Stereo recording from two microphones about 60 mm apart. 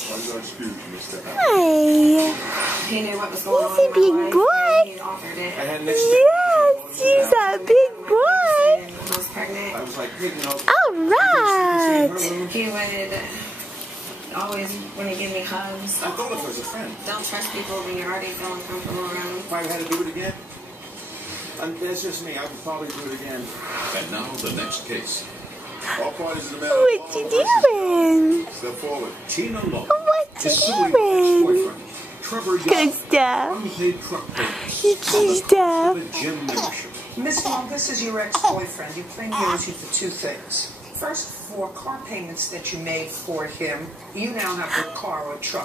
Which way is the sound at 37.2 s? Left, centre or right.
Right.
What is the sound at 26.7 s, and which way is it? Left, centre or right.
Speech, centre.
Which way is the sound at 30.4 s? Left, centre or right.
Right.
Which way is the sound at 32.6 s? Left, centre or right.
Centre.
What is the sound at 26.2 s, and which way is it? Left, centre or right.
Speech, right.